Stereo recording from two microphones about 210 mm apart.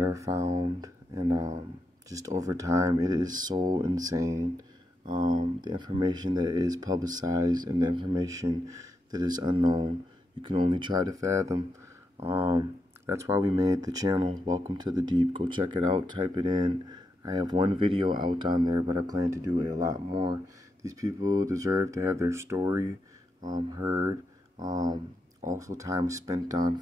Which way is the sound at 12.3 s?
25° right (ahead or behind).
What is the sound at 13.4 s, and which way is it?
Speech, 15° right (ahead or behind).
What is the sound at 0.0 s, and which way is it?
Speech, 15° right (ahead or behind).